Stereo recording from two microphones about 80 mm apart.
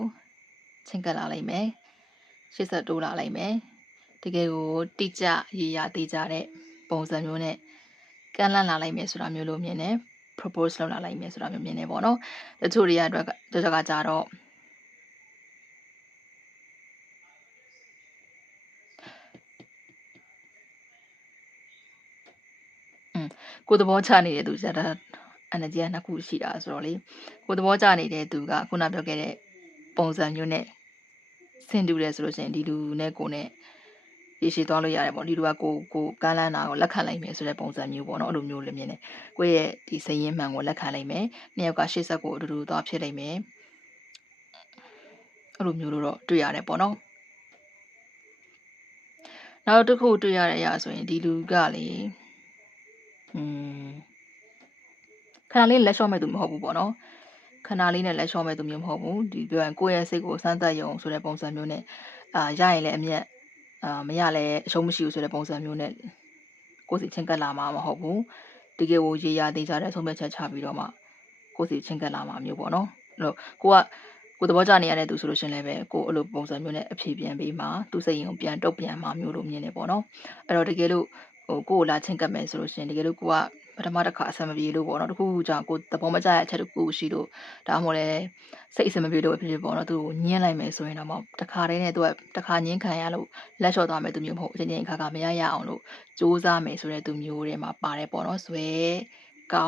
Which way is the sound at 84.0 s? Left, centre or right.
Centre.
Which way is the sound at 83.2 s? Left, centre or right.
Centre.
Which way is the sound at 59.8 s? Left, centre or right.
Left.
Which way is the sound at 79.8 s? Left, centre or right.
Left.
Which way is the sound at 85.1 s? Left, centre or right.
Centre.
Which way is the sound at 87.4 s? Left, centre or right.
Centre.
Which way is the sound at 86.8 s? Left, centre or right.
Centre.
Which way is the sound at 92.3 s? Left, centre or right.
Left.